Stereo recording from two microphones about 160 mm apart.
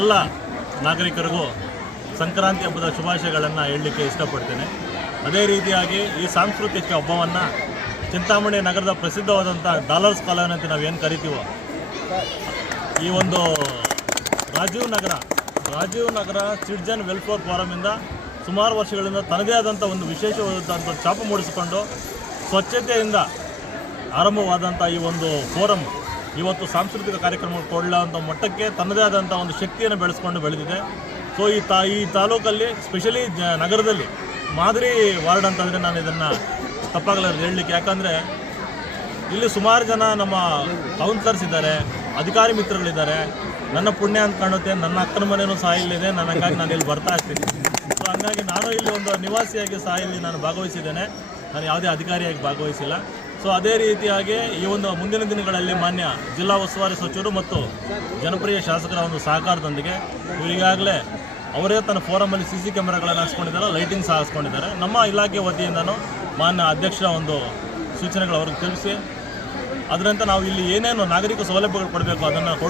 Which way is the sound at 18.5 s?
10° right (ahead or behind).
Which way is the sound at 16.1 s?
15° right (ahead or behind).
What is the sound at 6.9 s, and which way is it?
A man's voice, 5° right (ahead or behind).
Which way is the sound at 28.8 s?
10° right (ahead or behind).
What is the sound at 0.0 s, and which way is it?
A man's voice, 5° right (ahead or behind).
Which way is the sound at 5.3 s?
10° right (ahead or behind).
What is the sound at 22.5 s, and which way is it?
A man's voice, 10° right (ahead or behind).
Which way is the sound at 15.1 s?
75° right (ahead or behind).